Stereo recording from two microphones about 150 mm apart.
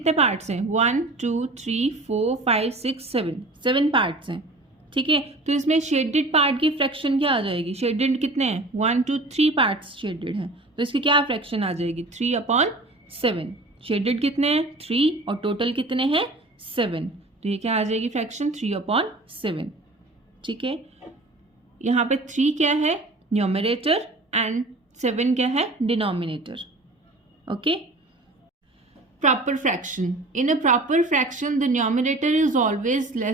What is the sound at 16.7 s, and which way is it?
A woman's voice, 35° right (ahead or behind).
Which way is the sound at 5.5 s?
50° right (ahead or behind).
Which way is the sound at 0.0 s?
45° right (ahead or behind).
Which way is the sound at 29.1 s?
50° right (ahead or behind).